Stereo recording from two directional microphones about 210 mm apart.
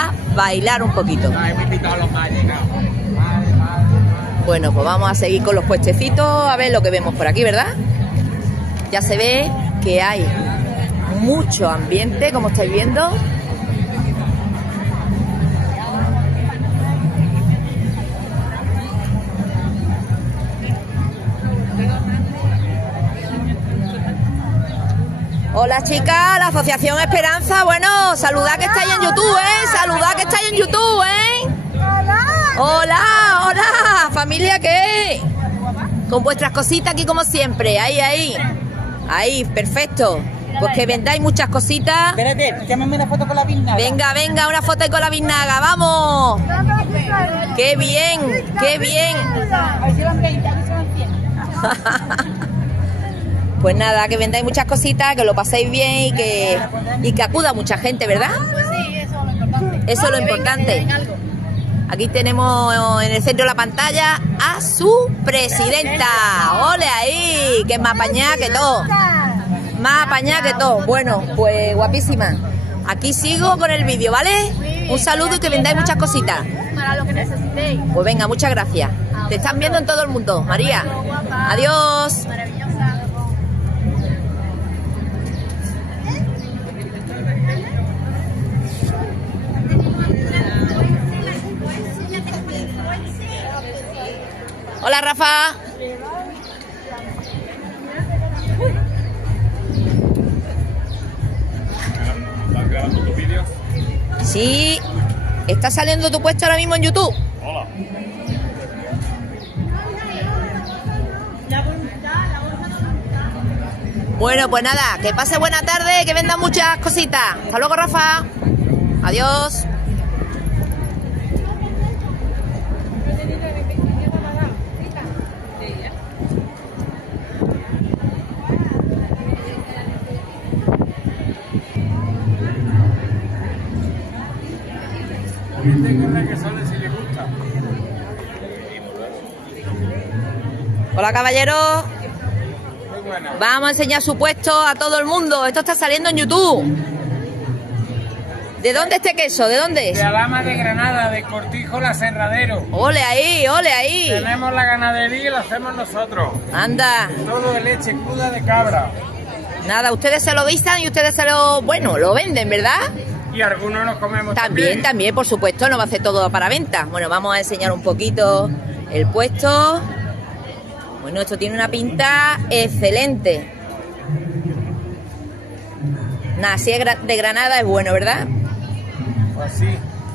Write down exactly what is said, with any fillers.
a bailar un poquito. Bueno, pues vamos a seguir con los puestecitos, a ver lo que vemos por aquí, ¿verdad? Ya se ve que hay mucho ambiente, como estáis viendo. Hola chicas, la Asociación Esperanza. Bueno, saludad que estáis en YouTube, ¿eh? Saludad que estáis en YouTube, ¿eh? Hola. Hola, hola. ¿Familia qué? Con vuestras cositas aquí como siempre. Ahí, ahí. Ahí, perfecto. Pues que vendáis muchas cositas. Espérate, llámame una foto con la biznaga. Venga, venga, una foto con la biznaga, ¡vamos! ¡Qué bien, qué bien! Pues nada, que vendáis muchas cositas, que lo paséis bien y que, y que acuda mucha gente, ¿verdad? Pues sí, eso es lo importante. Eso es lo importante. Aquí tenemos en el centro de la pantalla a su presidenta. ¡Ole ahí! Que es más apañada que todo. Más apañada que todo. Bueno, pues guapísima. Aquí sigo con el vídeo, ¿vale? Un saludo y que vendáis muchas cositas. Para lo que necesitéis. Pues venga, muchas gracias. Te están viendo en todo el mundo, María. Adiós. Hola, Rafa. ¿Estás grabando tu vídeo? Sí. ¿Está saliendo tu puesto ahora mismo en YouTube? Hola. Bueno, pues nada, que pase buena tarde, que vendan muchas cositas. Hasta luego, Rafa. Adiós. Hola, caballero. Vamos a enseñar su puesto a todo el mundo. Esto está saliendo en YouTube. ¿De dónde este queso? ¿De dónde es? De Alhama de Granada, de Cortijo el Aserradero. Ole ahí, ole ahí. Tenemos la ganadería y lo hacemos nosotros. Anda. Todo de leche cruda de cabra. Nada, ustedes se lo guisan y ustedes se lo... Bueno, lo venden, ¿verdad? Y algunos nos comemos también. También, también, por supuesto, no va a hacer todo para venta. Bueno, vamos a enseñar un poquito el puesto. Bueno, esto tiene una pinta excelente. Nada, si es de Granada es bueno, ¿verdad? Pues sí.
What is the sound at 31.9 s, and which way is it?
Speech, 10° right (ahead or behind).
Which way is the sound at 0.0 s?
Centre (ahead or behind).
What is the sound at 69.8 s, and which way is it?
Speech, centre (ahead or behind).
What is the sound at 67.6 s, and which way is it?
A woman's voice, centre (ahead or behind).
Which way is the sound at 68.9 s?
20° left (ahead or behind).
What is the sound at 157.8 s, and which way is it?
Speech, 15° right (ahead or behind).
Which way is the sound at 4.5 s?
Centre (ahead or behind).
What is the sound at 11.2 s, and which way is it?
Speech, 10° right (ahead or behind).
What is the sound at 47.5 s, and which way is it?
Speech, centre (ahead or behind).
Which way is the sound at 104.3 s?
Centre (ahead or behind).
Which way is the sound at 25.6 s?
10° right (ahead or behind).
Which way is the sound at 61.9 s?
5° right (ahead or behind).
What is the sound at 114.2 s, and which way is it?
Speech, centre (ahead or behind).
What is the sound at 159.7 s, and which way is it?
Speech, 5° left (ahead or behind).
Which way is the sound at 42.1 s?
35° left (ahead or behind).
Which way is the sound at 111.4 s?
50° right (ahead or behind).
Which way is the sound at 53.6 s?
Centre (ahead or behind).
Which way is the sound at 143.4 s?
5° left (ahead or behind).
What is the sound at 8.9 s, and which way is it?
Speech, 5° left (ahead or behind).